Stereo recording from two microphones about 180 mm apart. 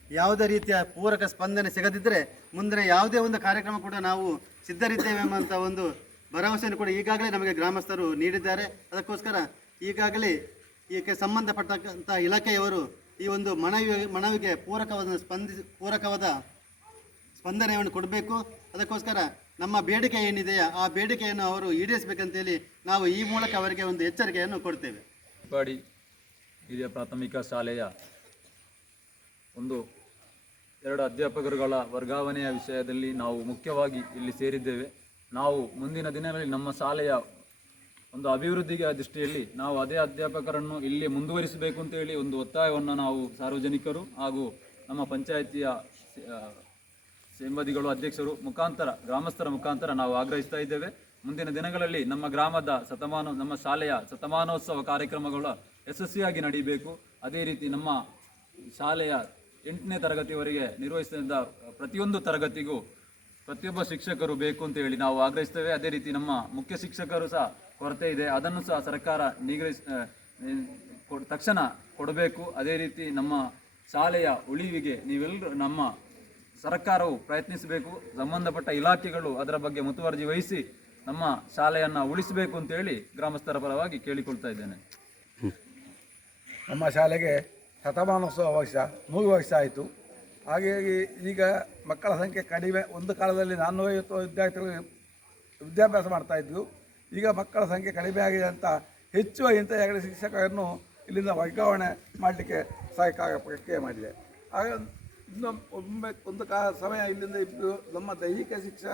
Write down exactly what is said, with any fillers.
ಯಾವುದೇ ರೀತಿಯ ಪೂರಕ ಸ್ಪಂದನೆ ಸಿಗದಿದ್ದರೆ ಮುಂದಿನ ಯಾವುದೇ ಒಂದು ಕಾರ್ಯಕ್ರಮ ಕೂಡ ನಾವು ಸಿದ್ಧರಿದ್ದೇವೆ ಎಂಬಂಥ ಒಂದು ಭರವಸೆಯನ್ನು ಕೂಡ ಈಗಾಗಲೇ ನಮಗೆ ಗ್ರಾಮಸ್ಥರು ನೀಡಿದ್ದಾರೆ. ಅದಕ್ಕೋಸ್ಕರ ಈಗಾಗಲೇ ಇದಕ್ಕೆ ಸಂಬಂಧಪಟ್ಟಂಥ ಇಲಾಖೆಯವರು ಈ ಒಂದು ಮನವಿ ಮನವಿಗೆ ಪೂರಕವಾದ ಸ್ಪಂದಿಸಿ ಪೂರಕವಾದ ಸ್ಪಂದನೆಯನ್ನು ಕೊಡಬೇಕು. ಅದಕ್ಕೋಸ್ಕರ ನಮ್ಮ ಬೇಡಿಕೆ ಏನಿದೆಯಾ ಆ ಬೇಡಿಕೆಯನ್ನು ಅವರು ಈಡೇರಿಸಬೇಕಂತೇಳಿ ನಾವು ಈ ಮೂಲಕ ಅವರಿಗೆ ಒಂದು ಎಚ್ಚರಿಕೆಯನ್ನು ಕೊಡ್ತೇವೆ. ಹೆಬ್ಬಾಡಿ ಹಿರಿಯ ಪ್ರಾಥಮಿಕ ಶಾಲೆಯ ಒಂದು ಎರಡು ಅಧ್ಯಾಪಕರುಗಳ ವರ್ಗಾವಣೆಯ ವಿಷಯದಲ್ಲಿ ನಾವು ಮುಖ್ಯವಾಗಿ ಇಲ್ಲಿ ಸೇರಿದ್ದೇವೆ. ನಾವು ಮುಂದಿನ ದಿನಗಳಲ್ಲಿ ನಮ್ಮ ಶಾಲೆಯ ಒಂದು ಅಭಿವೃದ್ಧಿಗೆ ದೃಷ್ಟಿಯಲ್ಲಿ ನಾವು ಅದೇ ಅಧ್ಯಾಪಕರನ್ನು ಇಲ್ಲಿ ಮುಂದುವರಿಸಬೇಕು ಅಂತೇಳಿ ಒಂದು ಒತ್ತಾಯವನ್ನು ನಾವು ಸಾರ್ವಜನಿಕರು ಹಾಗೂ ನಮ್ಮ ಪಂಚಾಯಿತಿಯ ಸಿಬ್ಬಂದಿಗಳು ಅಧ್ಯಕ್ಷರು ಮುಖಾಂತರ ಗ್ರಾಮಸ್ಥರ ಮುಖಾಂತರ ನಾವು ಆಗ್ರಹಿಸ್ತಾ ಇದ್ದೇವೆ. ಮುಂದಿನ ದಿನಗಳಲ್ಲಿ ನಮ್ಮ ಗ್ರಾಮದ ಶತಮಾನ ನಮ್ಮ ಶಾಲೆಯ ಶತಮಾನೋತ್ಸವ ಕಾರ್ಯಕ್ರಮಗಳು ಯಶಸ್ವಿಯಾಗಿ ನಡೀಬೇಕು. ಅದೇ ರೀತಿ ನಮ್ಮ ಶಾಲೆಯ ಎಂಟನೇ ತರಗತಿವರೆಗೆ ನಿರ್ವಹಿಸಿದ ಪ್ರತಿಯೊಂದು ತರಗತಿಗೂ ಪ್ರತಿಯೊಬ್ಬ ಶಿಕ್ಷಕರು ಬೇಕು ಅಂತ ಹೇಳಿ ನಾವು ಆಗ್ರಹಿಸ್ತೇವೆ. ಅದೇ ರೀತಿ ನಮ್ಮ ಮುಖ್ಯ ಶಿಕ್ಷಕರು ಸಹ ಕೊರತೆ ಇದೆ, ಅದನ್ನು ಸಹ ಸರ್ಕಾರ ನಿಗ್ರಹಿಸ ತಕ್ಷಣ ಕೊಡಬೇಕು. ಅದೇ ರೀತಿ ನಮ್ಮ ಶಾಲೆಯ ಉಳಿವಿಗೆ ನೀವೆಲ್ಲರೂ ನಮ್ಮ ಸರ್ಕಾರವು ಪ್ರಯತ್ನಿಸಬೇಕು. ಸಂಬಂಧಪಟ್ಟ ಇಲಾಖೆಗಳು ಅದರ ಬಗ್ಗೆ ಮುತುವರ್ಜಿ ವಹಿಸಿ ನಮ್ಮ ಶಾಲೆಯನ್ನು ಉಳಿಸಬೇಕು ಅಂತೇಳಿ ಗ್ರಾಮಸ್ಥರ ಪರವಾಗಿ ಕೇಳಿಕೊಳ್ತಾ ಇದ್ದೇನೆ. ನಮ್ಮ ಶಾಲೆಗೆ ಶತಮಾನೋತ್ಸವ ವರ್ಷ ನೂರು ವರ್ಷ ಆಯಿತು. ಹಾಗಾಗಿ ಈಗ ಮಕ್ಕಳ ಸಂಖ್ಯೆ ಕಡಿಮೆ. ಒಂದು ಕಾಲದಲ್ಲಿ ನಾನ್ನೂರೈವತ್ತು ವಿದ್ಯಾರ್ಥಿಗಳು ವಿದ್ಯಾಭ್ಯಾಸ ಮಾಡ್ತಾಯಿದ್ರು. ಈಗ ಮಕ್ಕಳ ಸಂಖ್ಯೆ ಕಡಿಮೆ ಆಗಿದೆ ಅಂತ ಹೆಚ್ಚುವ ಇಂಥ ಎರಡು ಶಿಕ್ಷಕರನ್ನು ಇಲ್ಲಿಂದ ವರ್ಗಾವಣೆ ಮಾಡಲಿಕ್ಕೆ ಸರ್ಕಾರ ಪ್ರಕ್ರಿಯೆ ಮಾಡಿದೆ. ಆಗ ಇನ್ನು ಒಮ್ಮೆ ಒಂದು ಕಾ ಸಮಯ ಇಲ್ಲಿಂದ ಇಬ್ಬರು ನಮ್ಮ ದೈಹಿಕ ಶಿಕ್ಷಕ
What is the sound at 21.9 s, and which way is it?
A man's voice, 20° right (ahead or behind).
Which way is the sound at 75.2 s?
55° left (ahead or behind).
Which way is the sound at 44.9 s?
15° left (ahead or behind).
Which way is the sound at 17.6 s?
25° right (ahead or behind).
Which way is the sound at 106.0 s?
5° left (ahead or behind).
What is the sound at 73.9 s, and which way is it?
Speech, 35° left (ahead or behind).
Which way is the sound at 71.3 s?
15° left (ahead or behind).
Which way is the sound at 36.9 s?
20° left (ahead or behind).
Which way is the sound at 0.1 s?
20° right (ahead or behind).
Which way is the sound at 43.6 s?
35° left (ahead or behind).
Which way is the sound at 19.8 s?
20° right (ahead or behind).